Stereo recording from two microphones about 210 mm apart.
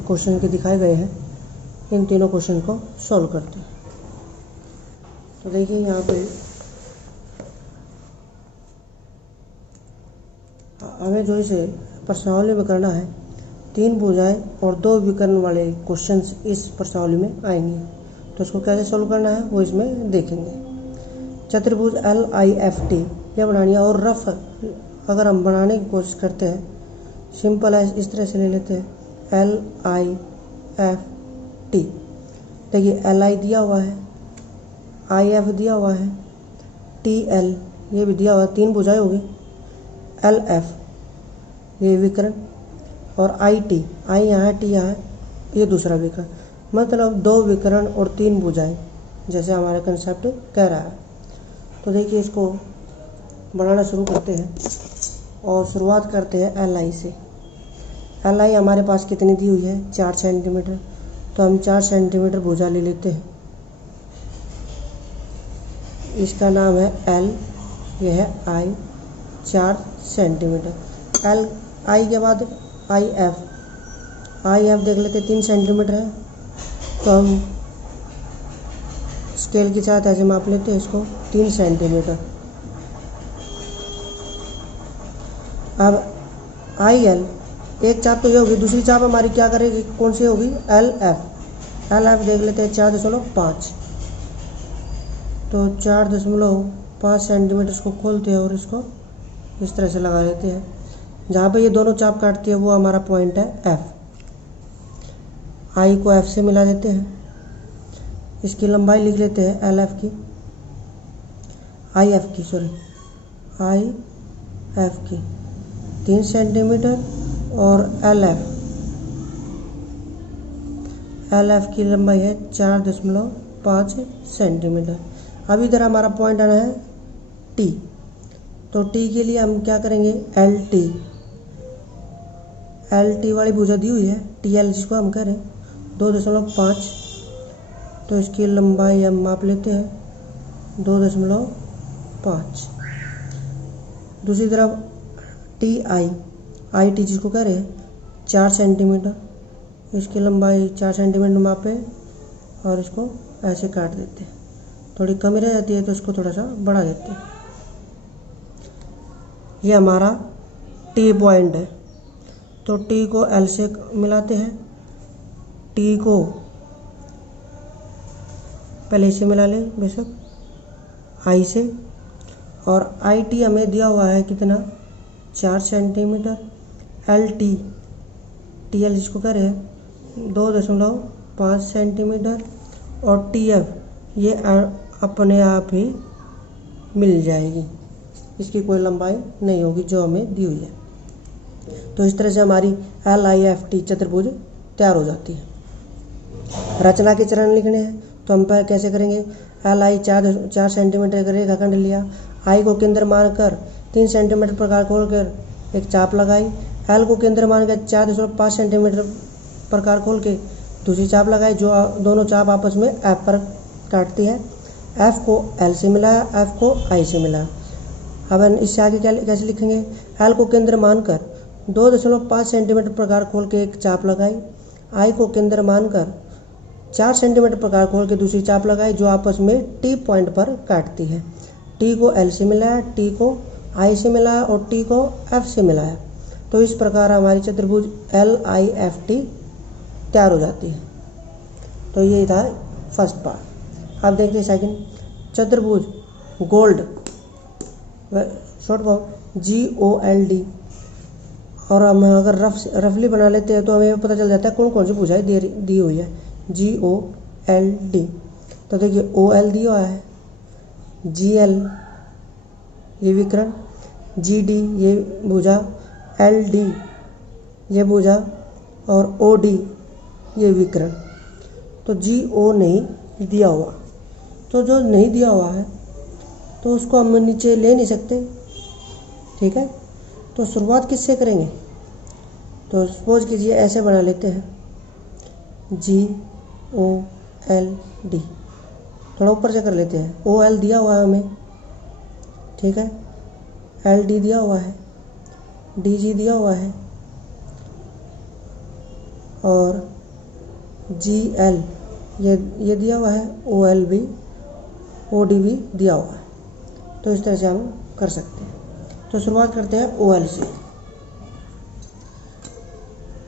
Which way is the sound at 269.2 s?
20° right (ahead or behind).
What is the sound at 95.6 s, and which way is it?
A man's voice, 25° right (ahead or behind).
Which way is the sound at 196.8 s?
20° right (ahead or behind).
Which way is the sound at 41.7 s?
20° right (ahead or behind).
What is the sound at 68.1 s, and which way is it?
A woman's voice, 25° right (ahead or behind).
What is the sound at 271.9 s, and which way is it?
A woman's voice, 20° right (ahead or behind).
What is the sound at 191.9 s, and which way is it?
A woman's voice, 25° right (ahead or behind).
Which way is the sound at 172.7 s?
30° right (ahead or behind).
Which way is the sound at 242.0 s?
15° right (ahead or behind).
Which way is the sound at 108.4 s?
25° right (ahead or behind).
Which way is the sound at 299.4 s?
40° right (ahead or behind).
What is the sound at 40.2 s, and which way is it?
A woman's voice, 20° right (ahead or behind).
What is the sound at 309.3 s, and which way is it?
A woman's voice, 30° right (ahead or behind).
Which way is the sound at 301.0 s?
20° right (ahead or behind).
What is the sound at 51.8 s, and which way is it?
A woman's voice, 15° right (ahead or behind).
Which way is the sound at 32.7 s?
20° right (ahead or behind).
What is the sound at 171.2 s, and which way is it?
A woman's voice, 30° right (ahead or behind).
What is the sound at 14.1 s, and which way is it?
A woman's voice, 20° right (ahead or behind).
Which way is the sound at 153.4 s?
25° right (ahead or behind).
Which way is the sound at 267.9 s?
20° right (ahead or behind).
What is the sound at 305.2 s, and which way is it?
A woman's voice, 25° right (ahead or behind).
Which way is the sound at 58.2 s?
15° right (ahead or behind).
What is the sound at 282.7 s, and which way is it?
A woman's voice, 25° right (ahead or behind).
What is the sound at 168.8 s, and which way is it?
A woman's voice, 30° right (ahead or behind).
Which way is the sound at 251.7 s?
25° right (ahead or behind).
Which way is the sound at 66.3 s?
30° right (ahead or behind).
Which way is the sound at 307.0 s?
20° right (ahead or behind).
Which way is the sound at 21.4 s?
20° right (ahead or behind).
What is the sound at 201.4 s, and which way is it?
Speech, 20° right (ahead or behind).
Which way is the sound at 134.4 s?
25° right (ahead or behind).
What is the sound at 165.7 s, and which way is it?
A woman's voice, 35° right (ahead or behind).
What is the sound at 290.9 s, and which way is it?
A woman's voice, 20° right (ahead or behind).